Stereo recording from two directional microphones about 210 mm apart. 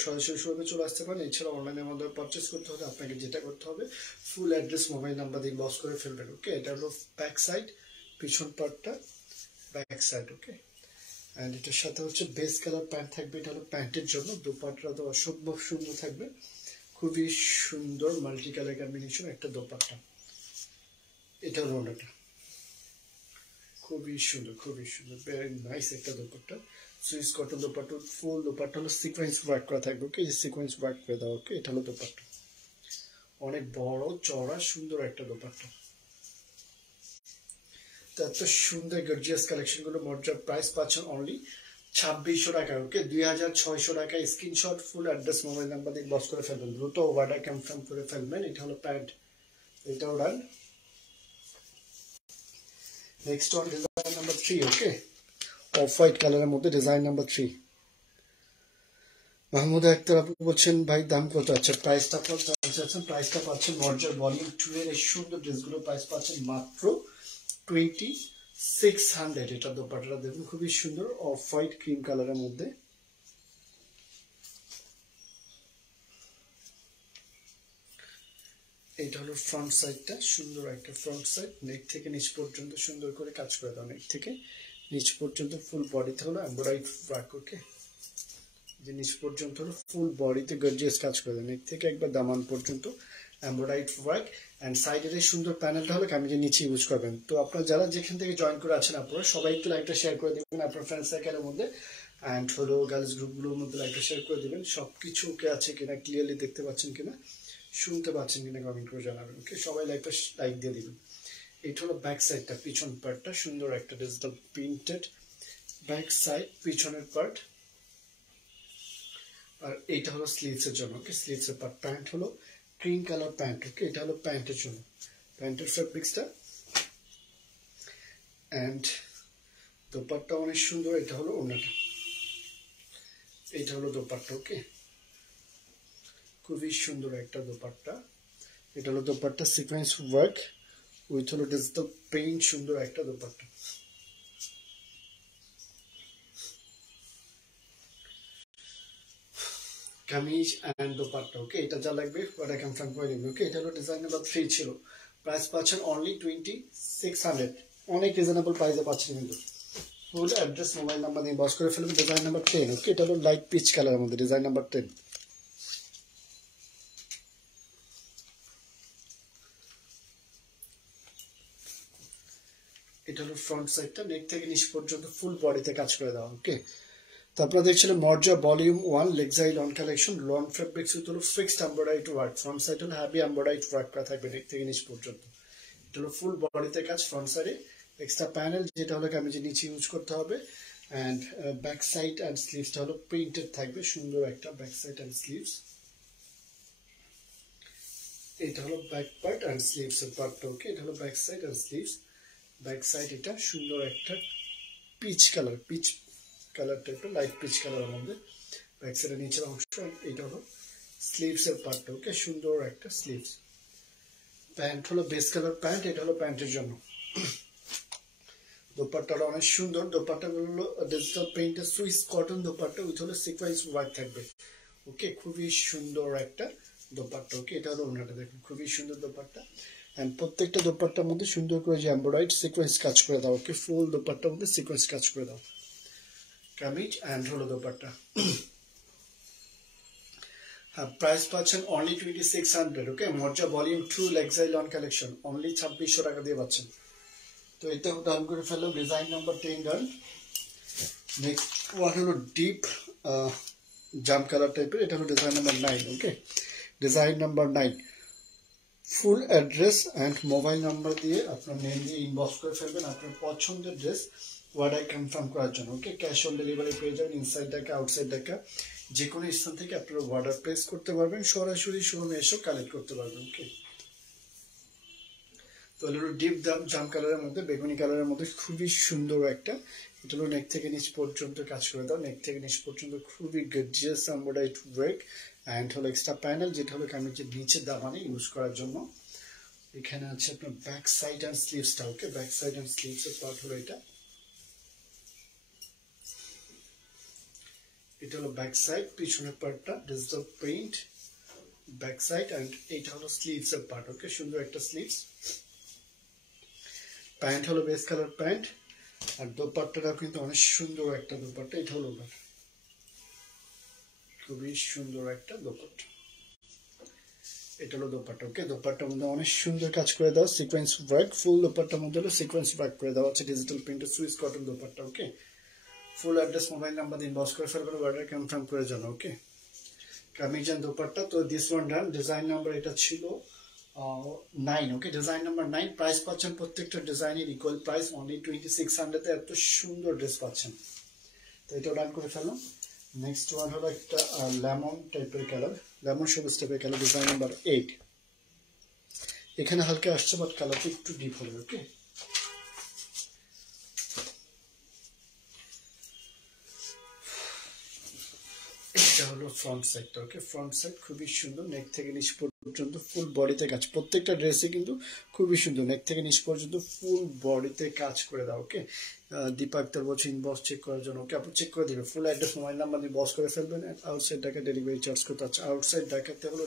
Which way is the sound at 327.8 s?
10° right (ahead or behind).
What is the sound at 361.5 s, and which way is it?
Speech, 15° right (ahead or behind).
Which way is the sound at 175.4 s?
15° right (ahead or behind).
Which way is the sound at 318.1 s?
10° right (ahead or behind).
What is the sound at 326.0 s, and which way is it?
Speech, 10° right (ahead or behind).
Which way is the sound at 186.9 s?
10° right (ahead or behind).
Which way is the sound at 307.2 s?
15° right (ahead or behind).